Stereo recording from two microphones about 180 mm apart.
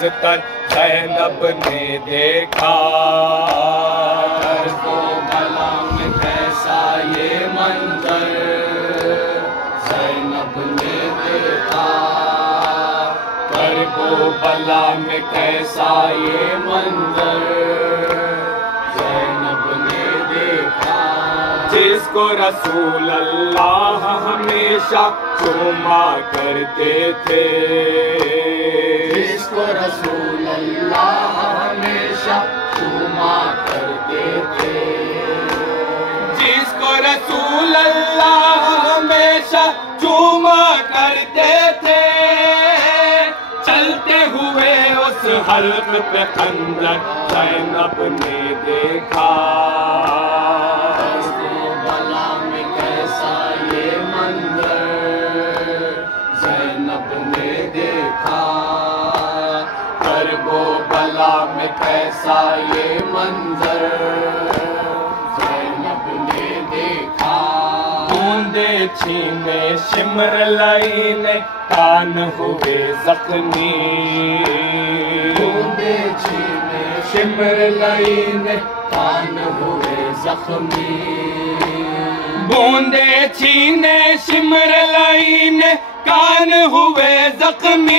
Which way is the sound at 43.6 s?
35° left (ahead or behind).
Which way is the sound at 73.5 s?
30° left (ahead or behind).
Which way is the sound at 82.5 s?
30° left (ahead or behind).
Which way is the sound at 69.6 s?
25° left (ahead or behind).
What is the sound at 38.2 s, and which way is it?
Music, 20° left (ahead or behind).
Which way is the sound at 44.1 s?
30° left (ahead or behind).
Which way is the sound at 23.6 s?
20° left (ahead or behind).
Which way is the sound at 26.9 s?
20° left (ahead or behind).